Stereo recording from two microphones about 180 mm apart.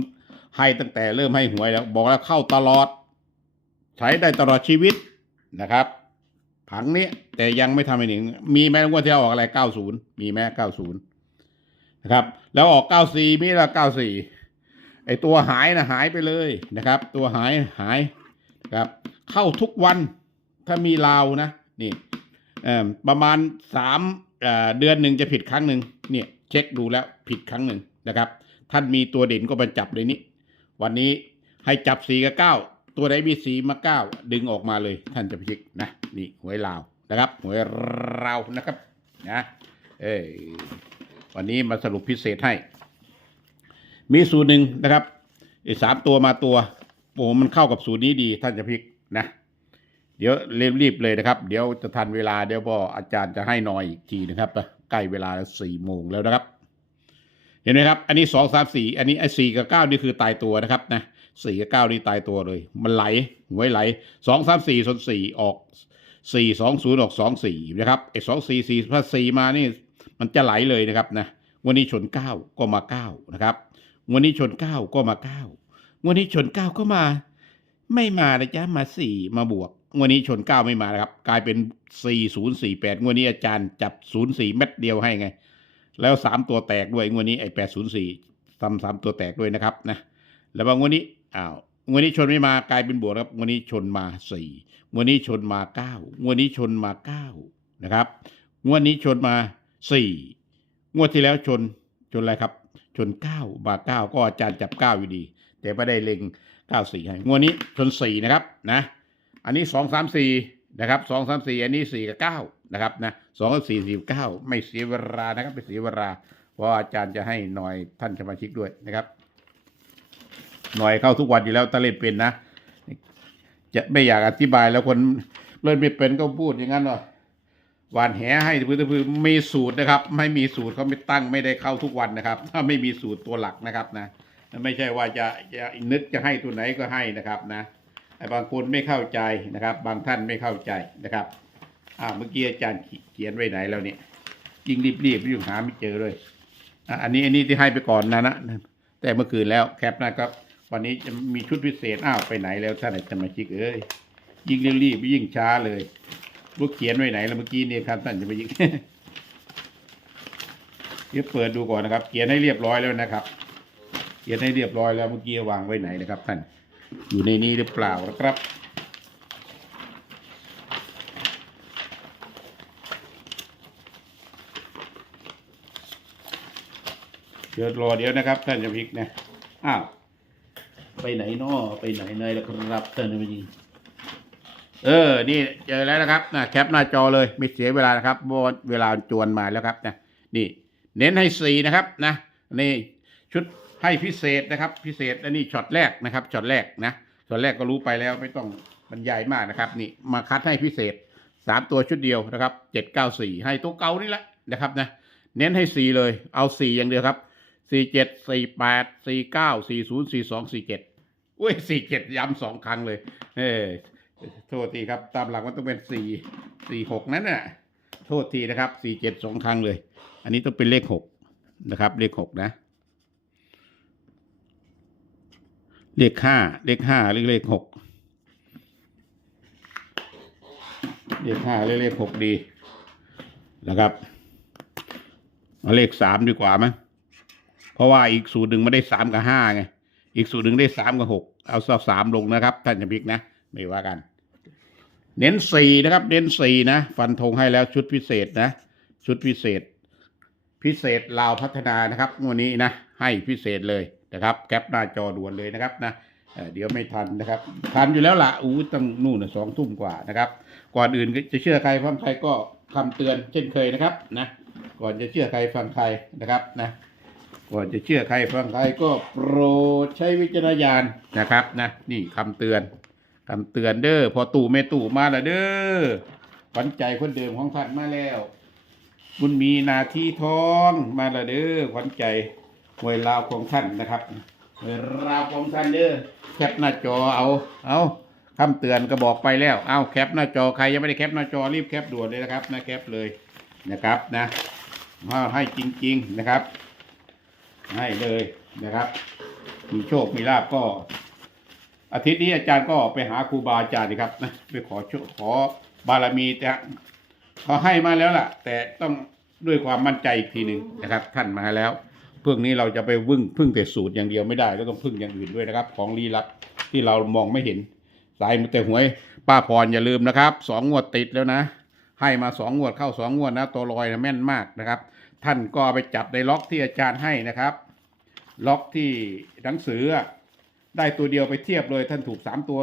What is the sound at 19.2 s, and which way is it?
Speech, 25° left (ahead or behind).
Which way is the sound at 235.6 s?
55° left (ahead or behind).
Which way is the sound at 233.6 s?
35° left (ahead or behind).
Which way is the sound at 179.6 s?
10° left (ahead or behind).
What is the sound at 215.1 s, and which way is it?
Speech, 15° right (ahead or behind).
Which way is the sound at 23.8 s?
35° left (ahead or behind).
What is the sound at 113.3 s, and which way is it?
Speech, 40° left (ahead or behind).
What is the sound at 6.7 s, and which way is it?
Speech, 20° left (ahead or behind).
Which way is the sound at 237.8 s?
65° left (ahead or behind).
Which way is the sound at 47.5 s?
40° left (ahead or behind).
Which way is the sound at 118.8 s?
15° right (ahead or behind).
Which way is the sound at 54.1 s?
30° right (ahead or behind).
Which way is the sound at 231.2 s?
35° right (ahead or behind).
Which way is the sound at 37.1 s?
30° left (ahead or behind).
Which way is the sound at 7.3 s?
40° left (ahead or behind).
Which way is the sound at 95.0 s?
45° left (ahead or behind).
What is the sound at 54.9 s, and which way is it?
Speech, centre (ahead or behind).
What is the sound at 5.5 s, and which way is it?
Speech, 5° right (ahead or behind).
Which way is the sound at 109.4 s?
20° left (ahead or behind).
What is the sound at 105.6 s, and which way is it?
Speech, 20° left (ahead or behind).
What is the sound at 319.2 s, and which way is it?
Speech, 5° left (ahead or behind).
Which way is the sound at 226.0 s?
55° left (ahead or behind).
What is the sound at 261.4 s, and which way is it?
Speech, 10° right (ahead or behind).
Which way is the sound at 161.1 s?
Centre (ahead or behind).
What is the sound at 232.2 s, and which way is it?
Speech, 5° right (ahead or behind).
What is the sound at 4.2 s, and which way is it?
Speech, 20° left (ahead or behind).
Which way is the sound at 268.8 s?
40° right (ahead or behind).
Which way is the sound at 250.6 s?
15° left (ahead or behind).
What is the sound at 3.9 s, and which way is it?
Speech, 10° left (ahead or behind).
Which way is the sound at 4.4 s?
40° left (ahead or behind).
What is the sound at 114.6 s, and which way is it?
Speech, 5° left (ahead or behind).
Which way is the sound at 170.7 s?
35° right (ahead or behind).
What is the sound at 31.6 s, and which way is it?
Speech, 40° left (ahead or behind).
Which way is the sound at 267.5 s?
10° right (ahead or behind).